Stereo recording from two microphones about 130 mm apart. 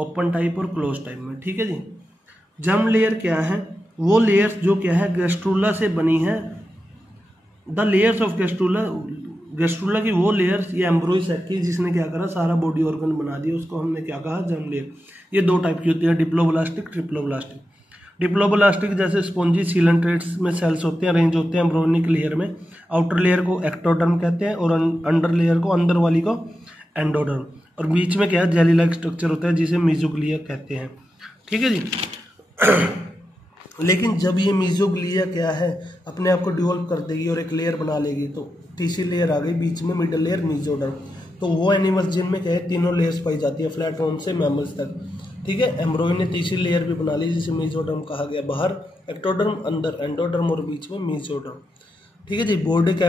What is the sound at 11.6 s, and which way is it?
A man's voice, 20° right (ahead or behind).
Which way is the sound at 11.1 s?
35° right (ahead or behind).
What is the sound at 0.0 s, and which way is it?
A man's voice, 10° right (ahead or behind).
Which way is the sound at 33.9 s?
30° left (ahead or behind).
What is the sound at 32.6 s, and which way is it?
Throat clearing, 15° right (ahead or behind).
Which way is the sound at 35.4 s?
35° left (ahead or behind).